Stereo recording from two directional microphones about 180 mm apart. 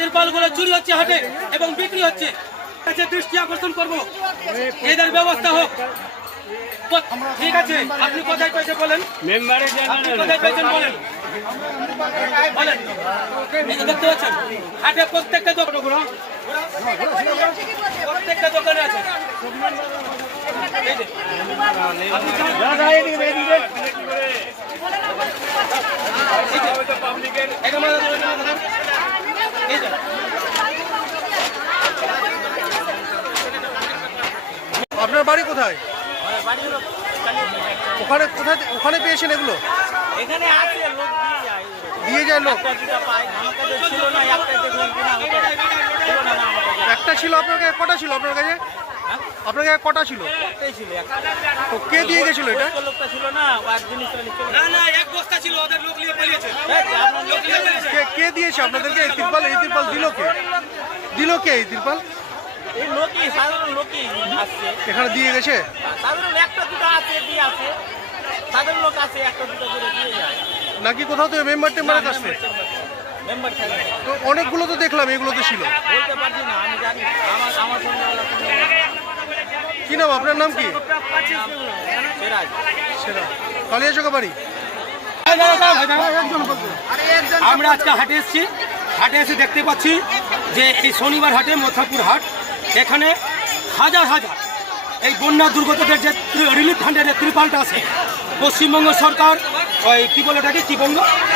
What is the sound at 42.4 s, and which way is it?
Speech, 30° right (ahead or behind).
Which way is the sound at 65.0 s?
15° right (ahead or behind).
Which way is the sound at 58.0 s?
10° right (ahead or behind).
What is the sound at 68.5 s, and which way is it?
A man's voice, 30° right (ahead or behind).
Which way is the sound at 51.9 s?
5° right (ahead or behind).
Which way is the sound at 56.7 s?
35° right (ahead or behind).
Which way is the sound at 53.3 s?
35° right (ahead or behind).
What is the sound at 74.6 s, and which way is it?
A man's voice, 20° right (ahead or behind).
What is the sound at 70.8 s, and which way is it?
A man's voice, 15° right (ahead or behind).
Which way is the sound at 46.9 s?
5° right (ahead or behind).